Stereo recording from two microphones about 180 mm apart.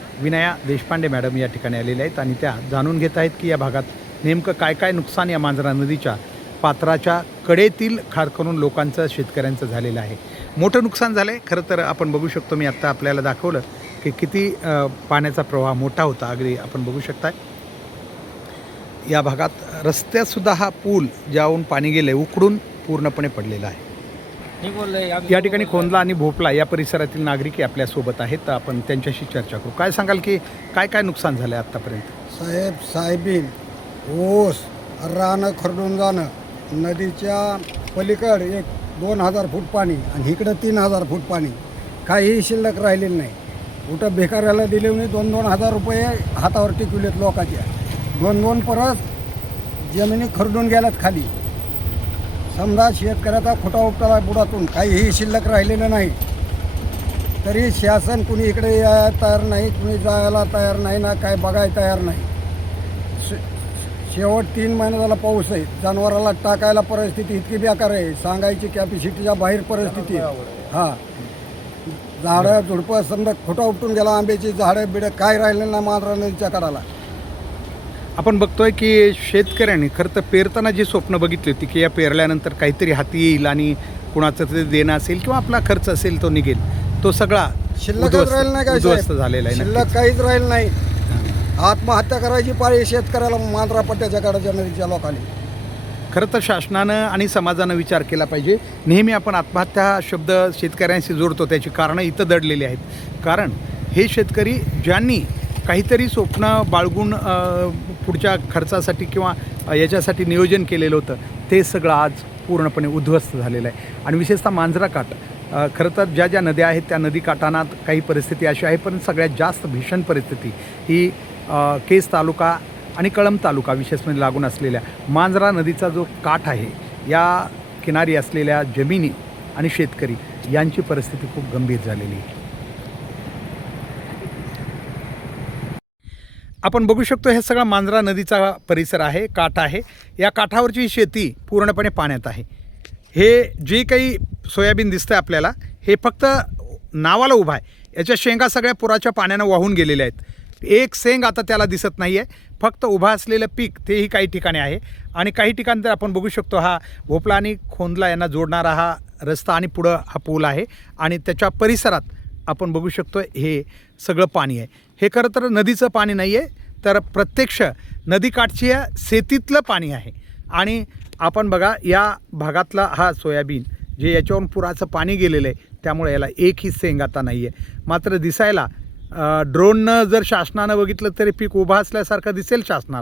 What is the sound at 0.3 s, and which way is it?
Speech, centre (ahead or behind).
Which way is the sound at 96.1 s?
Centre (ahead or behind).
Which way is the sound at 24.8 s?
20° left (ahead or behind).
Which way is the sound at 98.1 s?
25° left (ahead or behind).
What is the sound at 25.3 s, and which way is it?
Speech, 5° left (ahead or behind).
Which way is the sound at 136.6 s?
Centre (ahead or behind).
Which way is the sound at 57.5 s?
15° right (ahead or behind).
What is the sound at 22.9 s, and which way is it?
Speech, centre (ahead or behind).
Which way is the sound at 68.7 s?
10° right (ahead or behind).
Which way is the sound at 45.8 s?
10° right (ahead or behind).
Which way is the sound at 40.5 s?
20° right (ahead or behind).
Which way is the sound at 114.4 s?
5° left (ahead or behind).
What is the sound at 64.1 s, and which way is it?
Speech, 10° right (ahead or behind).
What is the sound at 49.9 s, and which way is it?
Speech, 15° right (ahead or behind).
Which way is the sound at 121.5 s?
Centre (ahead or behind).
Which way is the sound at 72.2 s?
10° right (ahead or behind).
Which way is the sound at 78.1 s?
5° left (ahead or behind).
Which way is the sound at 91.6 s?
5° right (ahead or behind).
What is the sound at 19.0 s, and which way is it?
Speech, centre (ahead or behind).